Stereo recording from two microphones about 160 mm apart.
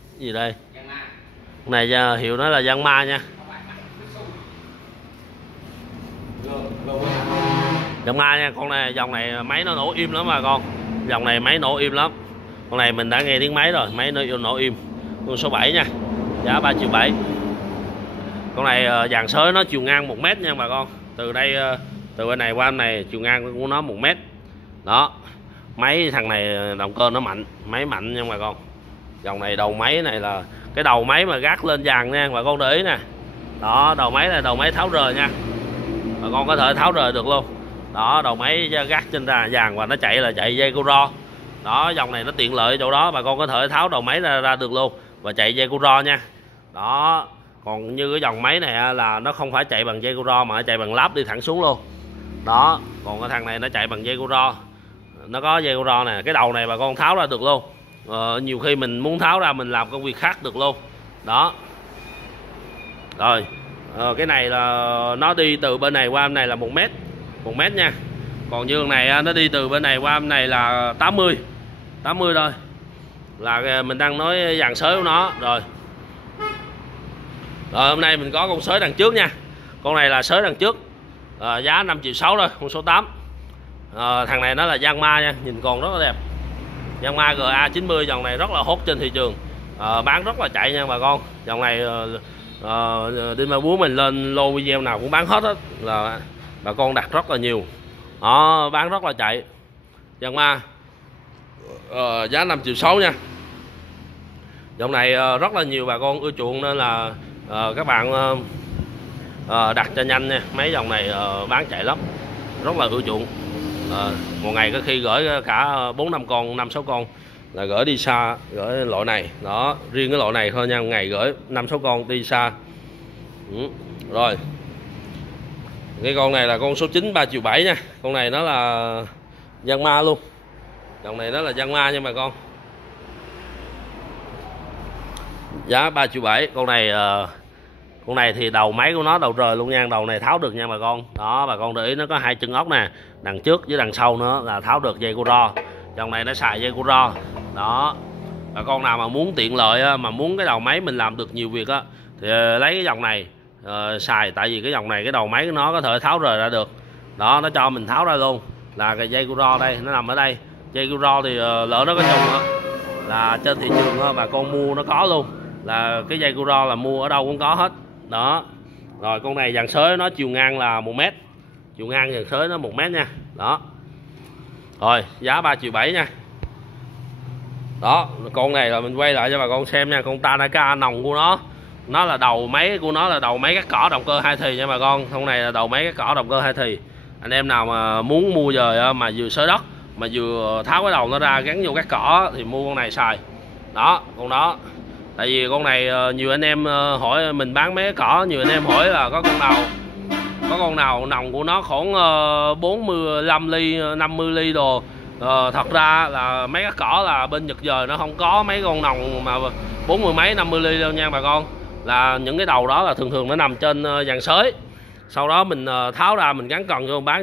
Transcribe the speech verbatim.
Gì đây? Này giờ hiệu nó là Giang Ma nha. Giang Ma nha, con này dòng này máy nó nổ im lắm mà con. Dòng này máy nổ im lắm. Con này mình đã nghe tiếng máy rồi, máy nó nổ im. Con số bảy nha. Giá ba triệu bảy. Con này dàn sới nó chiều ngang một mét nha bà con. Từ đây từ bên này qua bên này chiều ngang của nó một mét. Đó. Máy thằng này động cơ nó mạnh, máy mạnh nha bà con. Dòng này đầu máy này là cái đầu máy mà gác lên dàn nha bà con để ý nè. Đó, đầu máy là đầu máy tháo rời nha. Bà con có thể tháo rời được luôn. Đó, đầu máy gác trên dàn và nó chạy là chạy dây cô ro. Đó, dòng này nó tiện lợi chỗ đó, bà con có thể tháo đầu máy ra, ra được luôn và chạy dây cô ro nha. Đó, còn như cái dòng máy này là nó không phải chạy bằng dây cô ro mà nó chạy bằng láp đi thẳng xuống luôn. Đó, còn cái thằng này nó chạy bằng dây cô ro. Nó có dây cô ro nè, cái đầu này bà con tháo ra được luôn. Ờ, nhiều khi mình muốn tháo ra mình làm công việc khác được luôn. Đó. Rồi, ờ, cái này là nó đi từ bên này qua bên này là một mét, một mét nha. Còn như này nó đi từ bên này qua bên này là tám mươi, tám mươi thôi. Là mình đang nói dàn sới của nó rồi. Rồi hôm nay mình có con sới đằng trước nha. Con này là sới đằng trước. À, giá năm triệu sáu thôi, con số tám. À, thằng này nó là Giang Ma nha, nhìn còn rất là đẹp. Giang Ma G A chín mươi dòng này rất là hot trên thị trường. À, bán rất là chạy nha bà con. Dòng này à, Đinh Ba Búa mình lên lô video nào cũng bán hết á, là bà con đặt rất là nhiều. Đó, bán rất là chạy. Giang Ma à, giá năm triệu sáu nha. Dòng này à, rất là nhiều bà con ưa chuộng nên là à, các bạn à, à, đặt cho nhanh nha. Mấy dòng này à, bán chạy lắm, rất là ưa chuộng. À, một ngày có khi gửi cả bốn năm con, năm sáu con là gửi đi xa, gửi loại này. Đó, riêng cái loại này thôi nha, một ngày gửi năm sáu con đi xa. Ừ. Rồi. Cái con này là con số chín, ba triệu bảy nha. Con này nó là Giang Ma luôn. Dòng này nó là Giang Ma nha bà con. Giá ba triệu bảy. Con này uh, con này thì đầu máy của nó đầu rời luôn nha, đầu này tháo được nha bà con. Đó, bà con để ý nó có hai chân ốc nè, đằng trước với đằng sau nữa là tháo được dây cô ro. Dòng này nó xài dây cô ro. Đó, bà con nào mà muốn tiện lợi mà muốn cái đầu máy mình làm được nhiều việc á thì lấy cái dòng này uh, xài. Tại vì cái dòng này cái đầu máy của nó có thể tháo rời ra được. Đó, nó cho mình tháo ra luôn. Là cái dây cô ro đây, nó nằm ở đây. Dây cô ro thì uh, lỡ nó có trong nữa là trên thị trường đó, bà con mua nó có luôn. Là cái dây cô ro là mua ở đâu cũng có hết. Đó. Rồi con này dàn sới nó chiều ngang là một mét. Chiều ngang dàn sới nó một mét nha. Đó. Rồi, giá ba triệu bảy nha. Đó, con này là mình quay lại cho bà con xem nha, con Tanaka nòng của nó. Nó là đầu máy của nó là đầu máy cắt cỏ động cơ hai thì nha bà con. Con này là đầu máy cắt cỏ động cơ hai thì. Anh em nào mà muốn mua giờ mà vừa xới đất mà vừa tháo cái đầu nó ra gắn vô cắt cỏ thì mua con này xài. Đó, con đó. Tại vì con này nhiều anh em hỏi mình bán mấy cái cỏ, nhiều anh em hỏi là có con nào có con nào nòng của nó khoảng bốn mươi lăm ly, năm mươi ly đồ. Ờ, thật ra là mấy cái cỏ là bên Nhật Dời nó không có mấy con nòng mà bốn mươi mấy, năm mươi ly đâu nha bà con. Là những cái đầu đó là thường thường nó nằm trên dàn sới. Sau đó mình tháo ra mình gắn cần vô bán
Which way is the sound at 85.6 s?
30° left (ahead or behind).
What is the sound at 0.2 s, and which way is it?
Speech, centre (ahead or behind).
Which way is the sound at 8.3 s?
5° right (ahead or behind).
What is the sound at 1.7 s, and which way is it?
Speech, 5° left (ahead or behind).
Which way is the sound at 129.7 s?
20° left (ahead or behind).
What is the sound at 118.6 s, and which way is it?
Speech, 15° left (ahead or behind).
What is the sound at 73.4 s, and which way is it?
Speech, 10° right (ahead or behind).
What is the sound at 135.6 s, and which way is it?
Speech, 5° left (ahead or behind).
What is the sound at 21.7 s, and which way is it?
A man's voice, centre (ahead or behind).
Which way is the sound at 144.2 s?
20° right (ahead or behind).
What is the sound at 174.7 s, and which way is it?
Speech, 5° right (ahead or behind).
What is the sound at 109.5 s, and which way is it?
Speech, 10° left (ahead or behind).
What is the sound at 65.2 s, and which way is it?
Speech, 10° right (ahead or behind).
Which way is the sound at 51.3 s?
15° left (ahead or behind).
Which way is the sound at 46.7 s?
15° right (ahead or behind).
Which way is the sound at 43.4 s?
5° left (ahead or behind).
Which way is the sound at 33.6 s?
15° right (ahead or behind).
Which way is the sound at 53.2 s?
Centre (ahead or behind).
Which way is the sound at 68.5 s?
5° left (ahead or behind).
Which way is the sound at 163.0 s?
15° right (ahead or behind).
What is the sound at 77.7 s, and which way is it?
A man's voice, 5° right (ahead or behind).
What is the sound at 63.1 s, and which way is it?
Speech, 10° right (ahead or behind).